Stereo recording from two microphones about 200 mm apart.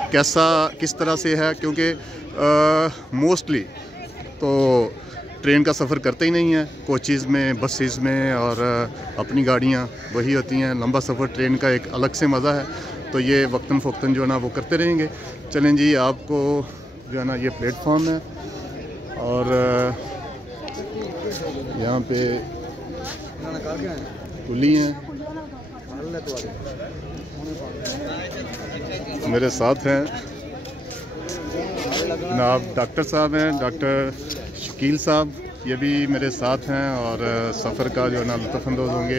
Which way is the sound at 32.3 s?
10° right (ahead or behind).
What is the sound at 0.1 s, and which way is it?
Speech, centre (ahead or behind).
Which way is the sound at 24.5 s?
30° right (ahead or behind).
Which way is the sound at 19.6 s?
10° right (ahead or behind).